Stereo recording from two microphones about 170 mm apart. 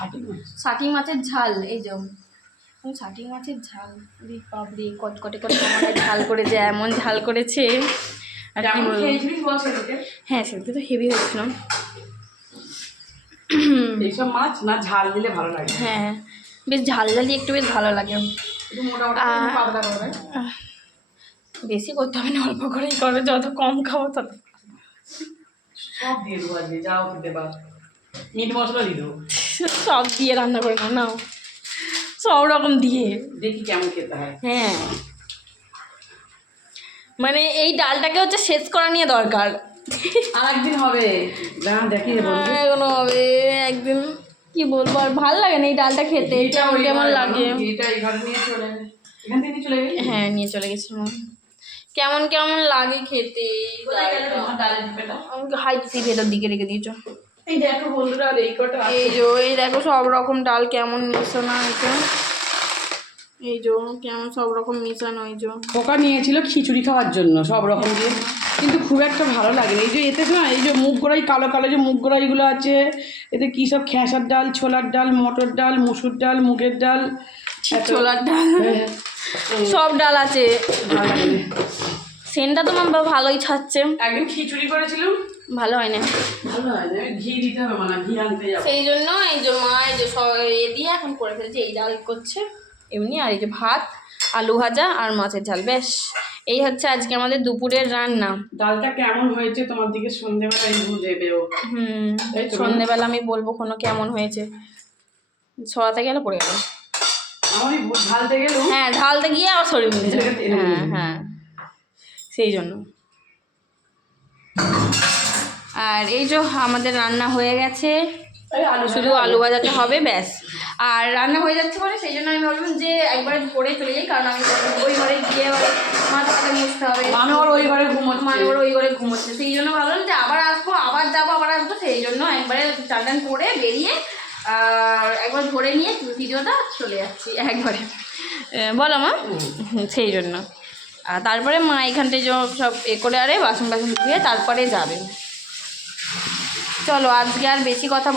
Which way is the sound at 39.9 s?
15° right (ahead or behind).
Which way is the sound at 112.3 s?
Centre (ahead or behind).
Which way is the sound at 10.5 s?
10° right (ahead or behind).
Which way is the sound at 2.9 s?
30° right (ahead or behind).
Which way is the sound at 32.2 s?
5° left (ahead or behind).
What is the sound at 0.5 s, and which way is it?
A woman's voice, 20° right (ahead or behind).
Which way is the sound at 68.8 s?
25° left (ahead or behind).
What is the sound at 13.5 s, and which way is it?
Throat clearing, centre (ahead or behind).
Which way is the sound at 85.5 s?
5° left (ahead or behind).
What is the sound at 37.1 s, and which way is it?
A woman's voice, 10° left (ahead or behind).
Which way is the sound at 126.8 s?
Centre (ahead or behind).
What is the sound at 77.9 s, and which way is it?
Speech, 25° right (ahead or behind).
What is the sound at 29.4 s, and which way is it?
A woman's voice, 5° right (ahead or behind).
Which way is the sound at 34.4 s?
5° right (ahead or behind).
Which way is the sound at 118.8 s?
Centre (ahead or behind).